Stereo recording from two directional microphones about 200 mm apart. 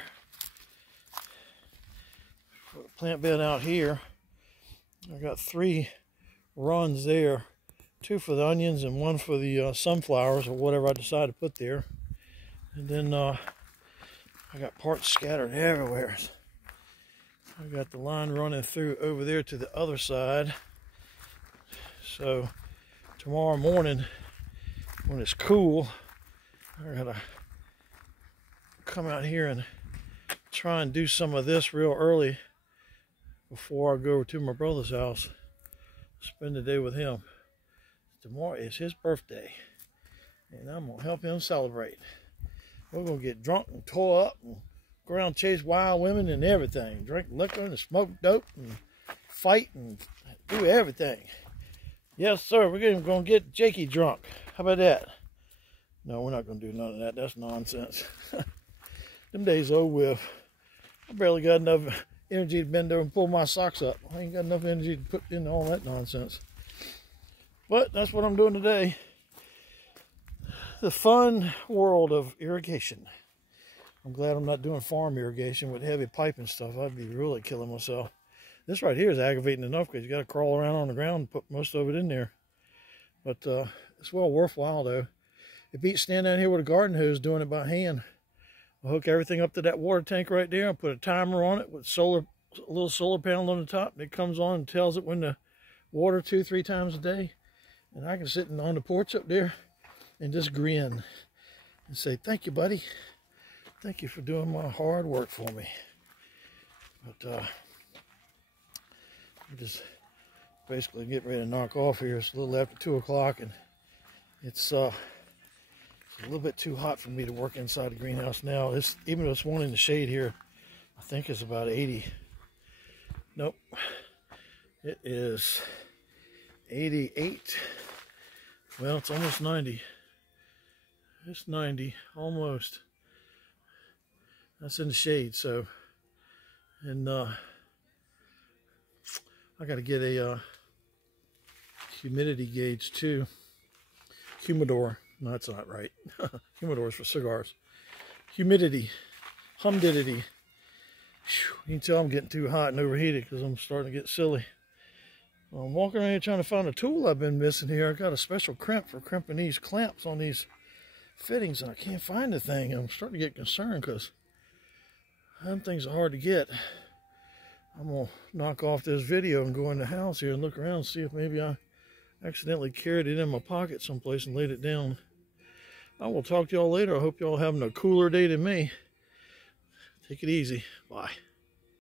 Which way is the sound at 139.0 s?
15° left (ahead or behind).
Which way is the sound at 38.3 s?
5° left (ahead or behind).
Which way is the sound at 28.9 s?
5° left (ahead or behind).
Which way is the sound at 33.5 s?
5° left (ahead or behind).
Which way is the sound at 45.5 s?
20° left (ahead or behind).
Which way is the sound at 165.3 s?
25° left (ahead or behind).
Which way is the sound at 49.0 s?
15° left (ahead or behind).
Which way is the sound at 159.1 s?
15° left (ahead or behind).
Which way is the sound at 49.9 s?
20° left (ahead or behind).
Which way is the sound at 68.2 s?
15° left (ahead or behind).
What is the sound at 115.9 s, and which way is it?
Speech, 15° left (ahead or behind).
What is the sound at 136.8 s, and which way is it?
Speech, 15° left (ahead or behind).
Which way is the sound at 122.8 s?
10° left (ahead or behind).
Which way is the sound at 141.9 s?
25° left (ahead or behind).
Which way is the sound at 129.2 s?
10° left (ahead or behind).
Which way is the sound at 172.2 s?
10° left (ahead or behind).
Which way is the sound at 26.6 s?
5° left (ahead or behind).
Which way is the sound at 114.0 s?
15° left (ahead or behind).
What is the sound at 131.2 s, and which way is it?
Speech, 10° left (ahead or behind).